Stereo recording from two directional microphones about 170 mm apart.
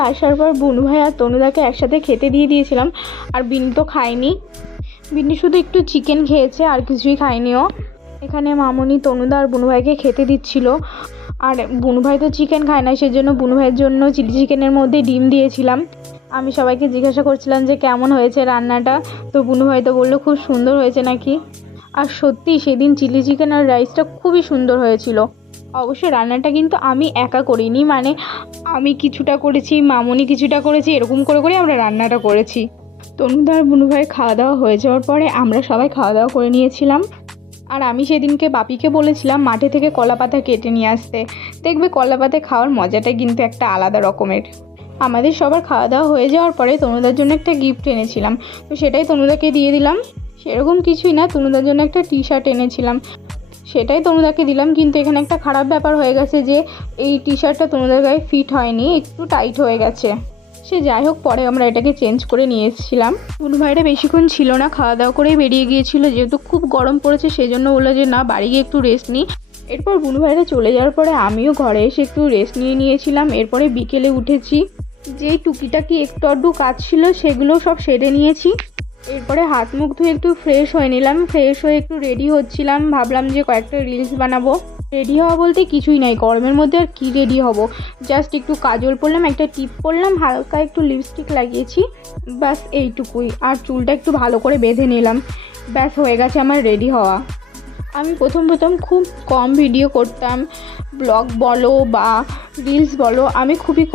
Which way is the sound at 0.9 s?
30° left (ahead or behind).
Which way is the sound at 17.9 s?
15° left (ahead or behind).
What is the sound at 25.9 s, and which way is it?
A woman's voice, 40° left (ahead or behind).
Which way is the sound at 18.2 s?
30° left (ahead or behind).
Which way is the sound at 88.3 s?
25° left (ahead or behind).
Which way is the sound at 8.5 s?
15° left (ahead or behind).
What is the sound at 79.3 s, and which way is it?
A woman's voice, 25° left (ahead or behind).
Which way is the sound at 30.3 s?
40° left (ahead or behind).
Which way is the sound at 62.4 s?
30° left (ahead or behind).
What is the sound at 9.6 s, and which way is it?
A woman's voice, 40° left (ahead or behind).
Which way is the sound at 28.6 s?
45° left (ahead or behind).